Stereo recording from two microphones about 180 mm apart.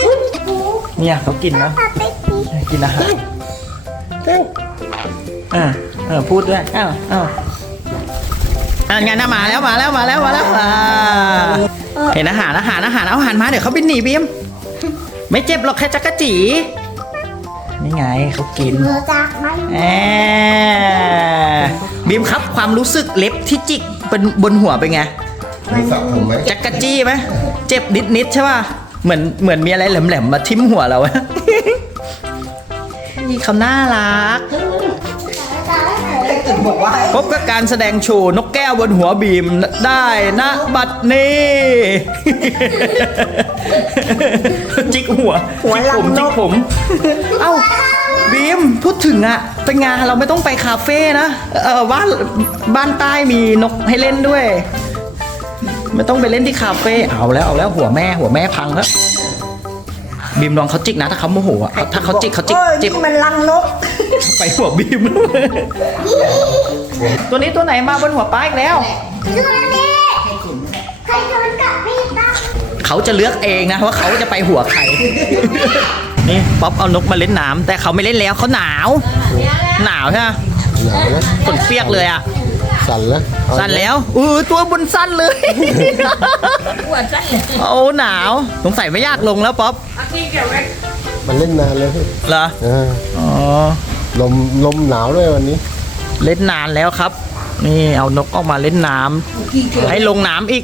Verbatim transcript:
เนี่ยเขากินนะกินอาหารอ่าเออพูดด้วยอ้าวอ้าวอ่านงานนะมาแล้วมาแล้วมาแล้วมาแล้วเห็นอาหารอาหารอาหารเอาอาหารมาเดี๋ยวเขาบินหนีบีมไม่เจ็บหรอกแค่จักรจีนี่ไงเขากินแอบบีมครับความรู้สึกเล็บที่จิกเป็นบนหัวเป็นไงจักรจี้ไหมเจ็บนิดนิดใช่ป่ะเหมือนเหมือนมีอะไรแหลมๆมาทิ่มหัวเรานี่เขาน่ารักพบกับการแสดงโชว์นกแก้วบนหัวบีมได้นะบัดนี้จิกหัวจิกผมจิกผมเอ้าบีมพูดถึงอะเป็นไงเราไม่ต้องไปคาเฟ่นะเออบ้านบ้านใต้มีนกให้เล่นด้วยไม่ต้องไปเล่นที่คาเฟ่เอาแล้วเอาแล้วหัวแม่หัวแม่พังแล้วบีมลองเขาจิกนะถ้าเขาโมโหอะถ้าเขาจิกเขาจิกจิกมันลังนกไปหัวบีมตัวนี้ตัวไหนมาบนหัวป้าอีกแล้วตัวนี้ใครโดนกัดไม่ได้เขาจะเลือกเองนะว่าเขาจะไปหัวใครนี่ป๊อปเอานกมาเล่นน้ำแต่เขาไม่เล่นแล้วเขาหนาวหนาวใช่ไหมหนาวนะฝนเปียกเลยอะสั่นแล้วสั่นแล้วเออตัวบนสั่นเลยโอ้หนาวสงสัยไม่ยากลงแล้วป๊อปมันเล่นนานเลยพี่เหรออ๋อลมลมหนาวด้วยวันนี้เล่นนานแล้วครับนี่เอานกออกมาเล่นน้ำให้ลงน้ำอีก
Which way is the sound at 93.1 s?
Centre (ahead or behind).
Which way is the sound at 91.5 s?
15° left (ahead or behind).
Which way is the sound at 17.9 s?
5° right (ahead or behind).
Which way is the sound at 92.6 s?
20° left (ahead or behind).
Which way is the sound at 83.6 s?
Centre (ahead or behind).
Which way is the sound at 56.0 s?
5° right (ahead or behind).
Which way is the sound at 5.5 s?
10° right (ahead or behind).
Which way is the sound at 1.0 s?
10° right (ahead or behind).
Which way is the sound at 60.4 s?
Centre (ahead or behind).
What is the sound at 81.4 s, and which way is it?
Speech, centre (ahead or behind).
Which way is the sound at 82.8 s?
25° left (ahead or behind).